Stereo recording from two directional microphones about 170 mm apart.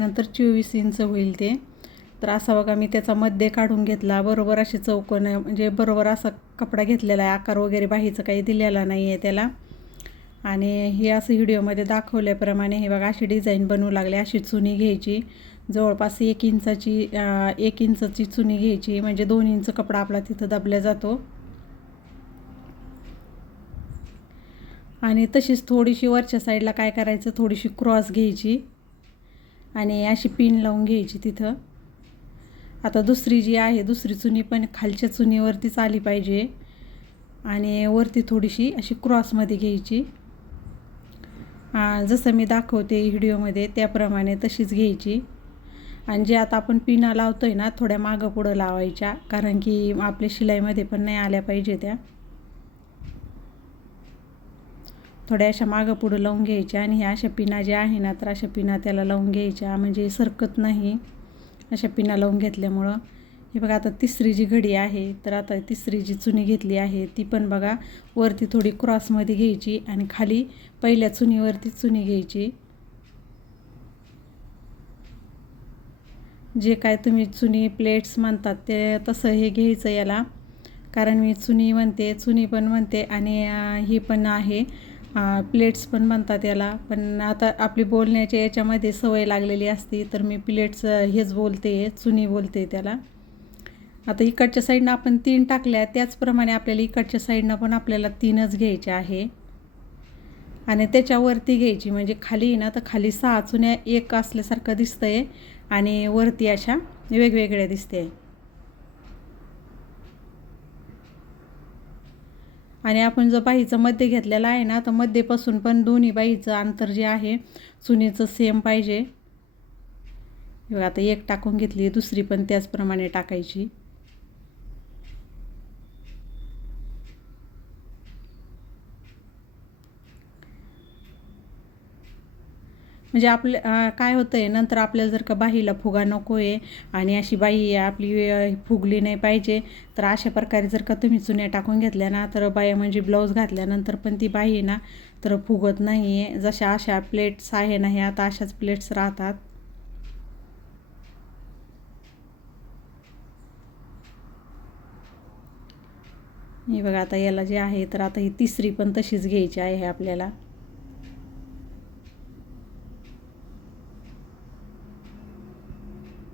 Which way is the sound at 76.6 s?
35° left (ahead or behind).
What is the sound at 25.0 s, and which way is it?
A woman's voice, 30° left (ahead or behind).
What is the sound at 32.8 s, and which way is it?
A woman's voice, 30° left (ahead or behind).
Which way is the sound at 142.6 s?
35° left (ahead or behind).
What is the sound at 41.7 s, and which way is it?
A woman's voice, 35° left (ahead or behind).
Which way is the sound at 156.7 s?
35° left (ahead or behind).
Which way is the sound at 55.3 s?
35° left (ahead or behind).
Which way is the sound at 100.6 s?
35° left (ahead or behind).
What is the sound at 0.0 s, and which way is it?
A woman's voice, 25° left (ahead or behind).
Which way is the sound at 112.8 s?
35° left (ahead or behind).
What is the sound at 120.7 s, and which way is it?
A woman's voice, 30° left (ahead or behind).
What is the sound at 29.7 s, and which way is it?
A woman's voice, 35° left (ahead or behind).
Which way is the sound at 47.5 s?
30° left (ahead or behind).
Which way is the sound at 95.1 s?
30° left (ahead or behind).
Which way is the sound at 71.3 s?
30° left (ahead or behind).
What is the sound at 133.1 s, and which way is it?
A woman's voice, 35° left (ahead or behind).